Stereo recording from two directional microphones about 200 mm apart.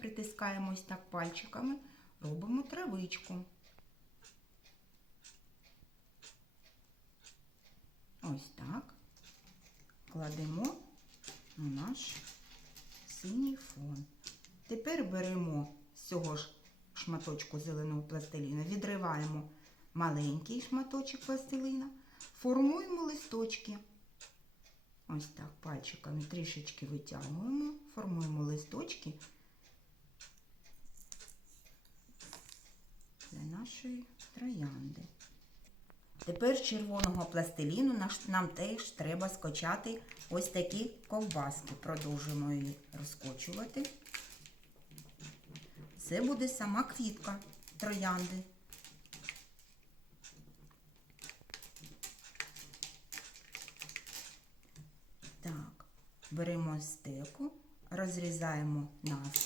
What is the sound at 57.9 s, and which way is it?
Speech, 20° left (ahead or behind).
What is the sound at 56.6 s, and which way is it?
Speech, 20° left (ahead or behind).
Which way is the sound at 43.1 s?
20° left (ahead or behind).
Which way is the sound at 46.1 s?
20° left (ahead or behind).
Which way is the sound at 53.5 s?
15° left (ahead or behind).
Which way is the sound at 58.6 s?
5° left (ahead or behind).